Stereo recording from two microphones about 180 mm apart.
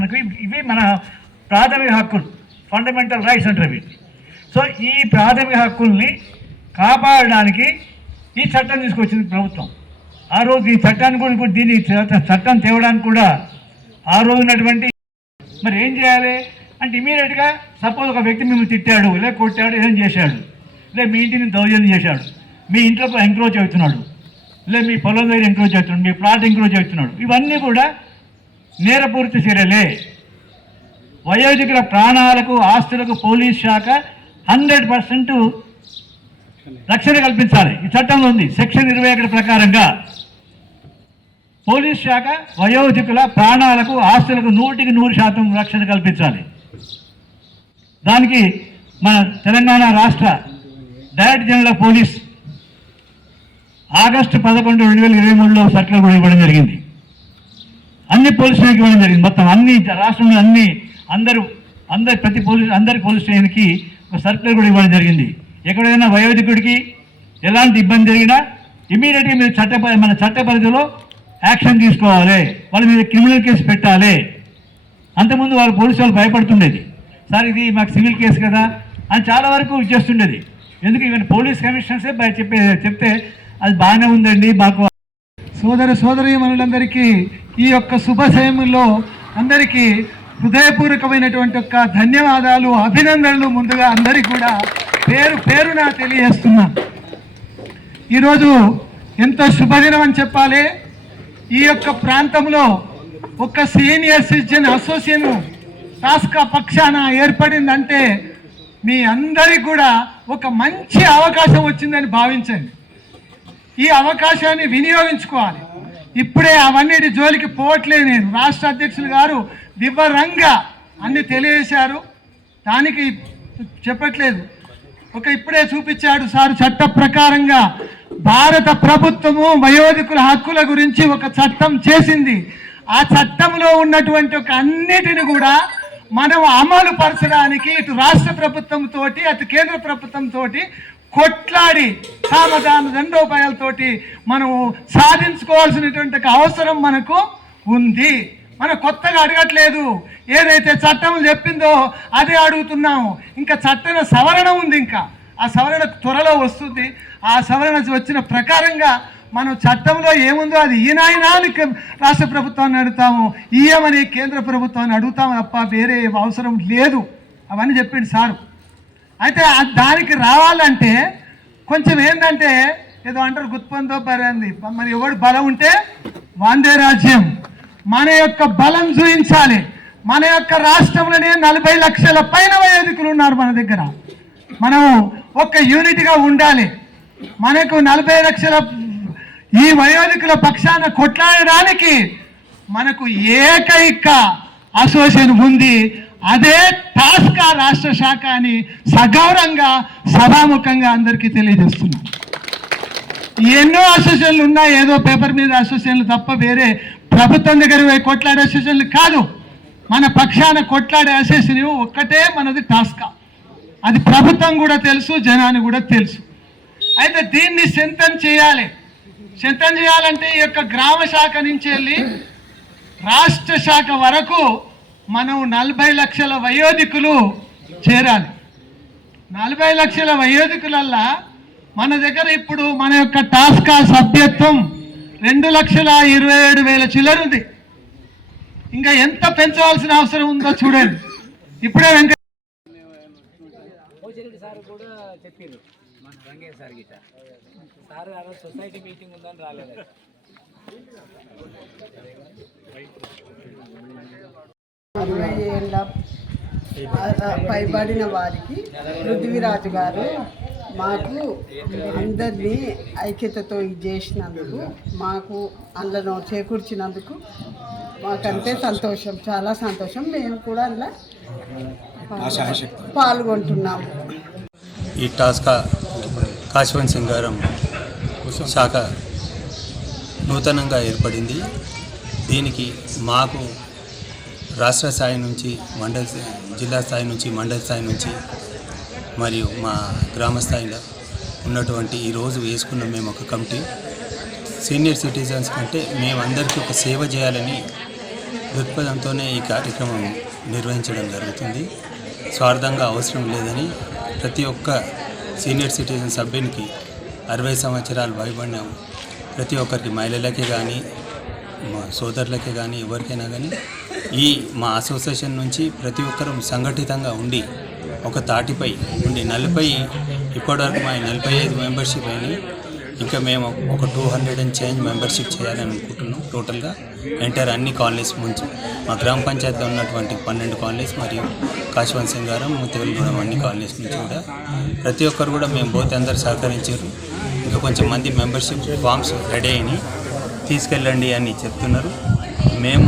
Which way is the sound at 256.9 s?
5° right (ahead or behind).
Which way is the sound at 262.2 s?
5° right (ahead or behind).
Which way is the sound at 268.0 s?
5° right (ahead or behind).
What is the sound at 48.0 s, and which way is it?
A man's voice, 10° right (ahead or behind).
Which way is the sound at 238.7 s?
5° right (ahead or behind).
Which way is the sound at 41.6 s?
10° right (ahead or behind).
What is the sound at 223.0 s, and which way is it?
A man's voice, 5° right (ahead or behind).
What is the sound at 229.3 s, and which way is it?
A man's voice, 5° right (ahead or behind).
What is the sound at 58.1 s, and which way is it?
A man's voice, 10° right (ahead or behind).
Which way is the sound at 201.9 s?
60° right (ahead or behind).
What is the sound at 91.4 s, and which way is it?
A man's voice, 10° right (ahead or behind).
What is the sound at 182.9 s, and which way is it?
A man's voice, 10° right (ahead or behind).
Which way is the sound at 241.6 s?
10° right (ahead or behind).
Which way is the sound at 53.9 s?
10° right (ahead or behind).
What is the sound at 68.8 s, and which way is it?
A man's voice, 10° right (ahead or behind).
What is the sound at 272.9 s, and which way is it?
A woman's voice, 5° right (ahead or behind).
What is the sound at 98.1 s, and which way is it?
A man's voice, 10° right (ahead or behind).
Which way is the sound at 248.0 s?
15° right (ahead or behind).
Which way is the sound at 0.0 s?
15° right (ahead or behind).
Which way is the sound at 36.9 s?
10° right (ahead or behind).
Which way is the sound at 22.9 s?
10° right (ahead or behind).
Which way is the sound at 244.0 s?
25° left (ahead or behind).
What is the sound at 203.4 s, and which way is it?
A man's voice, 10° right (ahead or behind).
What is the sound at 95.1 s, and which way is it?
A man's voice, 10° right (ahead or behind).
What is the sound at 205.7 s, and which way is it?
A man's voice, 5° right (ahead or behind).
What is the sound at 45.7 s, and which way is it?
A man's voice, 10° right (ahead or behind).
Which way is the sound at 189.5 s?
10° right (ahead or behind).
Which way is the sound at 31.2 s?
10° right (ahead or behind).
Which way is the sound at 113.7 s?
10° right (ahead or behind).